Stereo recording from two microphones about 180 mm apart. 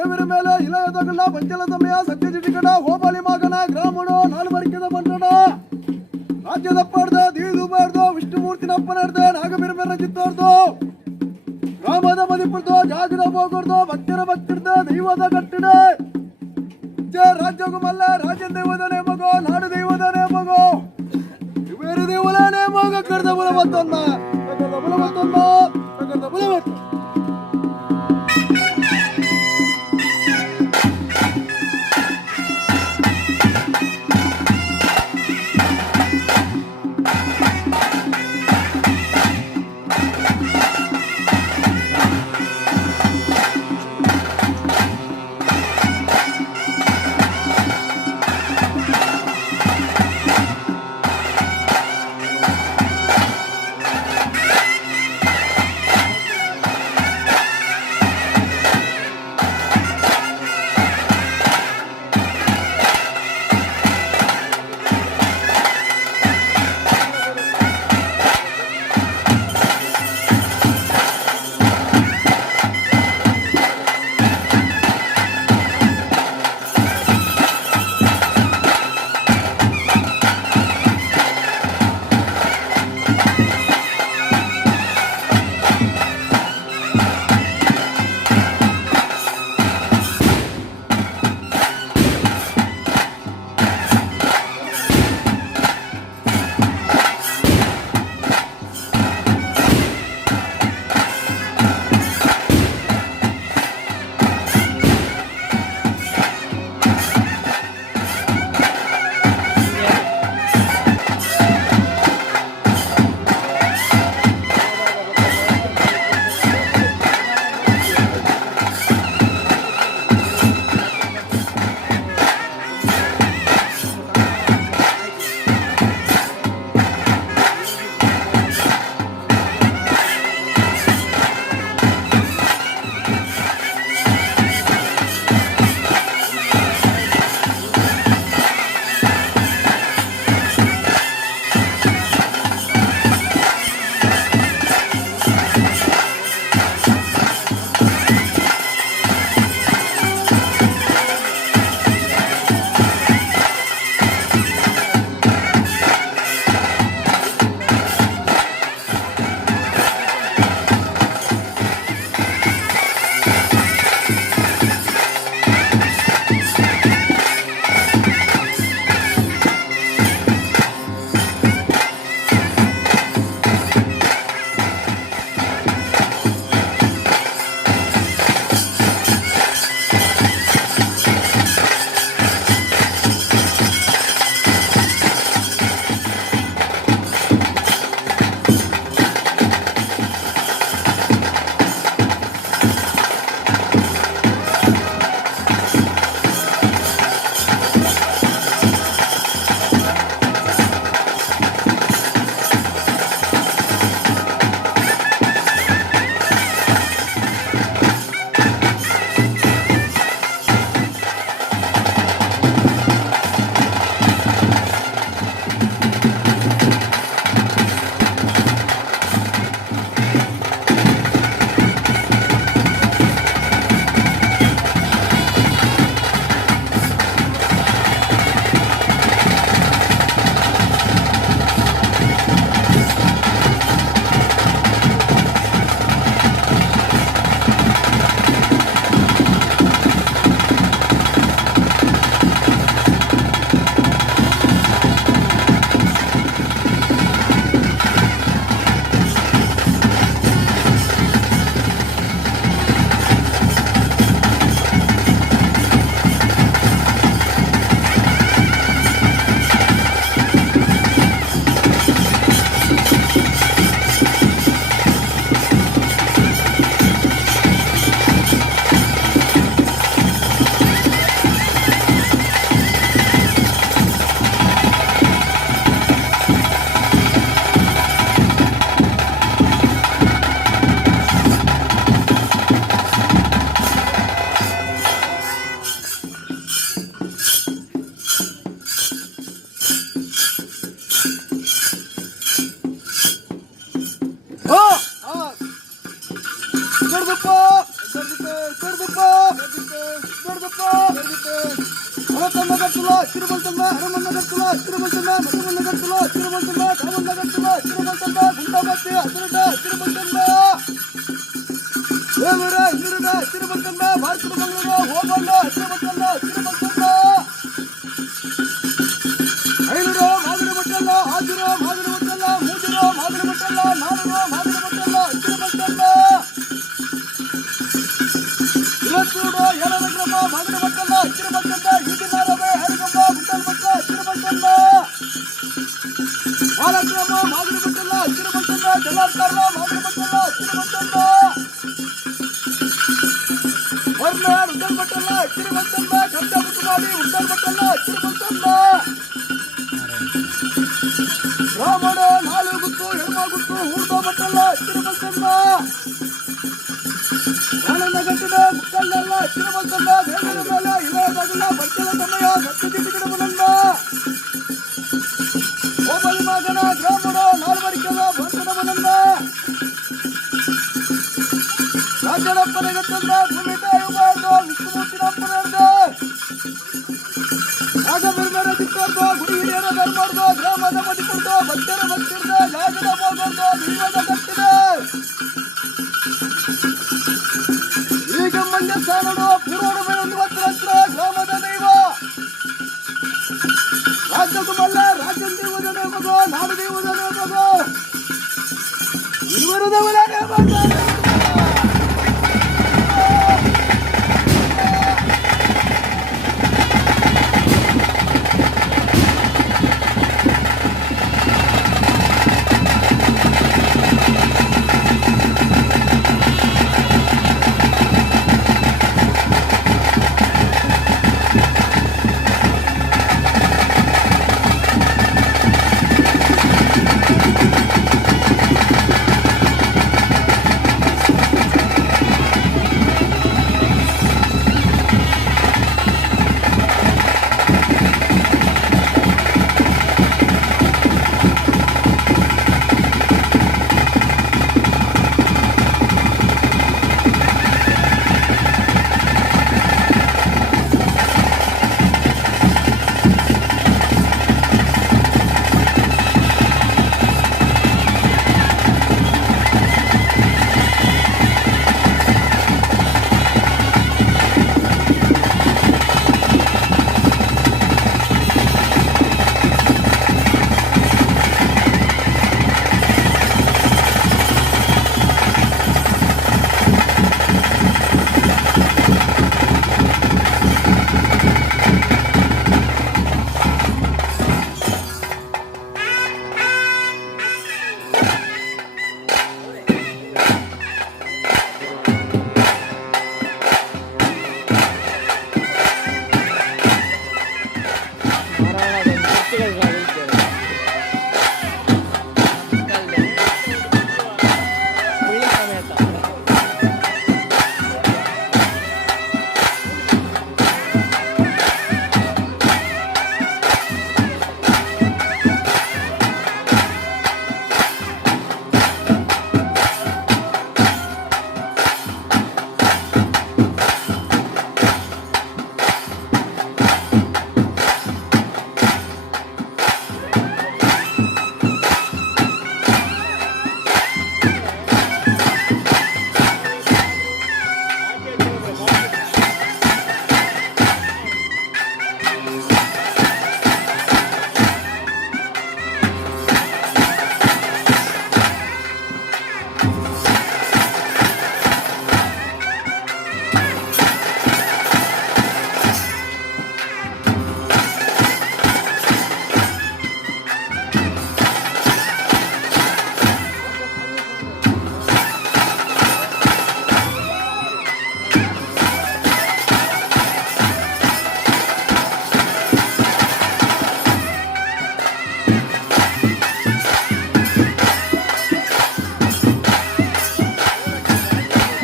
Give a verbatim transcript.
ದೇವರ ಮೇಲೆ ಇಳೆಯದಗಲ್ಲ ಪಂಚಲ ಸಮಯ ಸತ್ಯ ಚಿಟಿಕಡ ಹೋಬಳಿ ಮಗನ ಗ್ರಾಮಣೋ ನಾಲ್ವರ್ಗದ ಬಂಡಣ ರಾಜ್ಯದ ಪಾಡ್ದ ದೀದು ಬಾರ್ದು ವಿಷ್ಣುಮೂರ್ತಿನಪ್ಪ ನಡೆದ ನಾಗಬಿರ್ಮೆರ ಚಿತ್ತೋರ್ದು ಗ್ರಾಮದ ಮದಿಪುರ್ದು ಜಾಗದ ಹೋಗೋರ್ದು ಭಕ್ತರ ಭಕ್ತಿರ್ದ ದೈವದ ಕಟ್ಟಡ ಜಯ ರಾಜ್ಯಗುಮಲ್ಲ ರಾಜನ್ ದೈವದ ನೇಮಗೋ ನಾಡು ದೈವದ ನೇಮಗೋ ಇವೇರು Devala ನೇಮಗ ಕರ್ದ ಬಲವತ್ತನ್ನ ಕರ್ದ ಬಲವತ್ತನ್ನ ಕರ್ದ ಬಲವತ್ತ Gardapa, gardapa, gardapa, gardapa, gardapa. Harapan nagar tula, Shirabal tula, Haraman nagar tula, Shirabal tula, Haraman nagar tula, Shirabal tula, Haraman nagar tula, Shirabal tula, Gundabasti, Hasarada, Shirabal tula. Evara, Shirada, Shirabal tula, Bharata Bangalore, Hoballa, Shirabal tula, Shirabal tula. Ainuro, Madhura Batalla, Aduro, Madhura Batalla, Muduro, Madhura Batalla, Naruro, Madhura Batalla, Shirabal tula. Ilatudo, Yalagrama, Madhura Batalla, Shirabal tula, Hidinarave, Harigamba, Muttal Batalla, Shirabal tula. Malagrama, Madhura Batalla, Shirabal tula, Jalarkarla, Madhura Batalla, Shirabal tula. Varnar, Muttal Batalla, Shirabal tula, Khabda Mutumali, Muttal Batalla, Shirabal tula. Ramana, Nalu Guttu, Helma Guttu, Hurda Batalla, Shirabal tula. Nananagatida, Muttalla, Shirabal tula, Vedanamala, Ilayadagala, Bantala Tamaya, Satyajitikidamananda. Obali Magana, Gramana, Nalvarikala, Bantanamananda. Rajanappane Gattanda, Sumita Yugarda, Vishnumoortina Pararda. Nagabirmana Dikkarda, Gurihiriyara Dharmarda, Gramada Madikurda, Bhattara Bhattirda, Jagada Mogarda, Nivada Gattida. Ega Manya Sanadu, Purorame Univatrastra, Gramada Deva. Rajakumalla, Rajan Devadana Maga, Nadu Devadana Maga. Ilvarudavana Devadana Maga.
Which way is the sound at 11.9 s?
10° left (ahead or behind).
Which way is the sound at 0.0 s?
10° left (ahead or behind).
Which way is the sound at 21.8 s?
10° left (ahead or behind).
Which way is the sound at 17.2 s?
10° left (ahead or behind).